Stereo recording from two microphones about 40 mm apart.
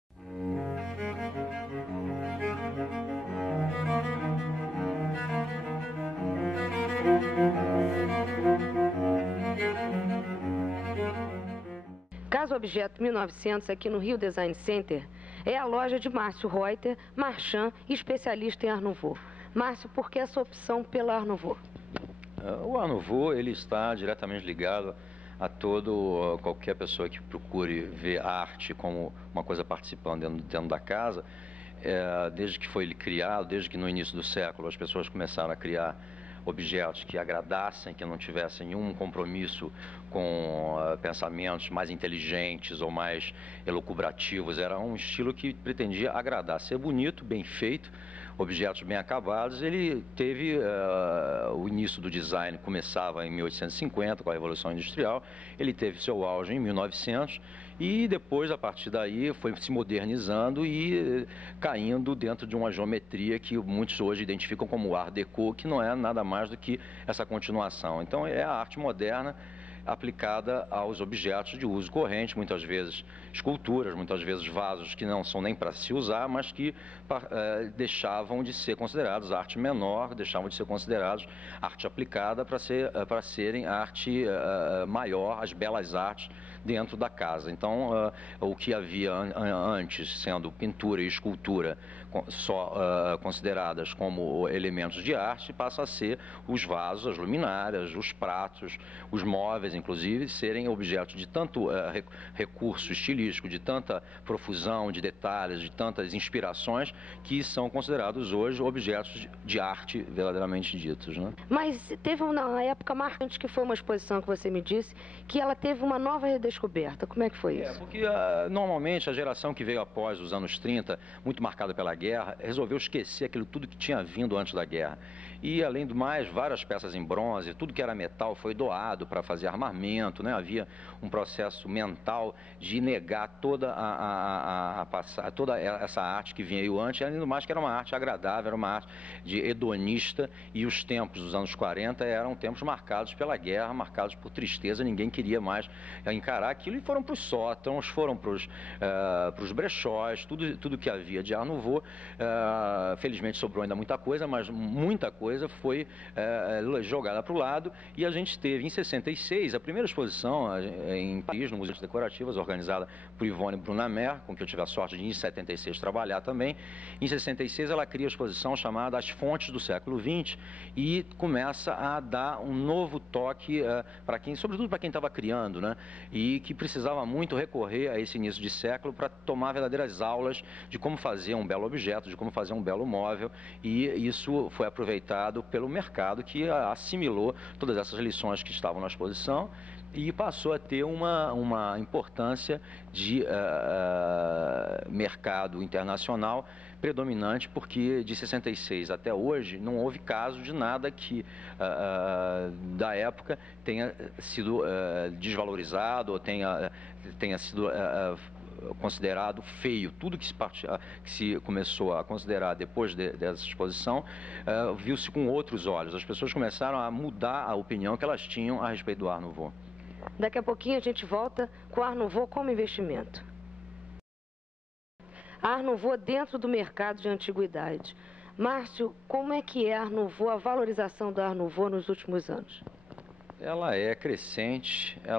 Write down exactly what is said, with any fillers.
Caso Objeto mil e novecentos, aqui no Rio Design Center, é a loja de Márcio Reuter, marchand e especialista em Art Nouveau. Márcio, por que essa opção pela Art Nouveau? O Art Nouveau, ele está diretamente ligado a todo, qualquer pessoa que procure ver arte como uma coisa participando dentro, dentro da casa. É, desde que foi criado, desde que no início do século as pessoas começaram a criar objetos que agradassem, que não tivessem nenhum compromisso com uh, pensamentos mais inteligentes ou mais elucubrativos. Era um estilo que pretendia agradar, ser bonito, bem feito, objetos bem acabados. Ele teve uh, o início do design, começava em mil oitocentos e cinquenta com a Revolução Industrial, ele teve seu auge em mil e novecentos e depois, a partir daí, foi se modernizando e caindo dentro de uma geometria que muitos hoje identificam como Art Deco, que não é nada mais do que essa continuação. Então é a arte moderna aplicada aos objetos de uso corrente, muitas vezes esculturas, muitas vezes vasos que não são nem para se usar, mas que eh, deixavam de ser considerados arte menor, deixavam de ser considerados arte aplicada para ser, eh, para serem arte eh, maior, as belas artes dentro da casa. Então, uh, o que havia an antes, sendo pintura e escultura só uh, consideradas como elementos de arte, passa a ser os vasos, as luminárias, os pratos, os móveis, inclusive, serem objetos de tanto uh, recurso estilístico, de tanta profusão de detalhes, de tantas inspirações, que são considerados hoje objetos de arte verdadeiramente ditos, né? Mas teve uma época marcante que foi uma exposição que você me disse, que ela teve uma nova redescoberta. Como é que foi isso? É, porque uh, normalmente a geração que veio após os anos trinta, muito marcada pela guerra, resolveu esquecer aquilo tudo que tinha vindo antes da guerra. E, além do mais, várias peças em bronze, tudo que era metal foi doado para fazer armamento, né? Havia um processo mental de negar toda, a, a, a, a, toda essa arte que vinha aí antes, além do mais que era uma arte agradável, era uma arte de hedonista, e os tempos dos anos quarenta eram tempos marcados pela guerra, marcados por tristeza, ninguém queria mais encarar aquilo, e foram para os sótãos, foram para os uh, brechós, tudo, tudo que havia de Art Nouveau. Uh, felizmente sobrou ainda muita coisa, mas muita coisa foi uh, jogada para o lado, e a gente teve em sessenta e seis a primeira exposição uh, em Paris, no Museu de Decorativas, organizada por Yvonne Brunamer, com que eu tive a sorte de em setenta e seis trabalhar também. Em sessenta e seis ela cria a exposição chamada As Fontes do Século vinte e começa a dar um novo toque uh, para quem, sobretudo para quem estava criando, né? E que precisava muito recorrer a esse início de século para tomar verdadeiras aulas de como fazer um belo objeto, de como fazer um belo móvel, e isso foi aproveitado pelo mercado, que assimilou todas essas lições que estavam na exposição e passou a ter uma, uma importância de uh, mercado internacional predominante, porque de sessenta e seis até hoje não houve caso de nada que uh, da época tenha sido uh, desvalorizado ou tenha, tenha sido uh, considerado feio. Tudo que se, part... que se começou a considerar depois de, dessa exposição uh, viu-se com outros olhos. As pessoas começaram a mudar a opinião que elas tinham a respeito do Art Nouveau. Daqui a pouquinho a gente volta com o Art Nouveau como investimento. Art Nouveau dentro do mercado de antiguidade. Márcio, como é que é a Art Nouveau, a valorização da Art Nouveau nos últimos anos? Ela é crescente. Ela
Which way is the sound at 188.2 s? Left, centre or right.
Right.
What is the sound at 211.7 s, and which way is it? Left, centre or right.
Speech, right.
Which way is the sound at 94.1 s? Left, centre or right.
Right.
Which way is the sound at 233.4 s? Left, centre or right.
Right.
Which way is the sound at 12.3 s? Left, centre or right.
Right.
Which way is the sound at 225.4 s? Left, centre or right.
Right.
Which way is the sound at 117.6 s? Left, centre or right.
Right.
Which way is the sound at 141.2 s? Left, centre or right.
Right.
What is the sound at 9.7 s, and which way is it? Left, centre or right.
Cello, centre.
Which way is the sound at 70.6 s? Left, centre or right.
Right.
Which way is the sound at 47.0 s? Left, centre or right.
Right.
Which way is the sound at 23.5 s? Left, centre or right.
Right.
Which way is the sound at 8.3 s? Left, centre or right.
Centre.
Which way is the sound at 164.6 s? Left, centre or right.
Right.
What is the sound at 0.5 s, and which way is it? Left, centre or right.
Cello, centre.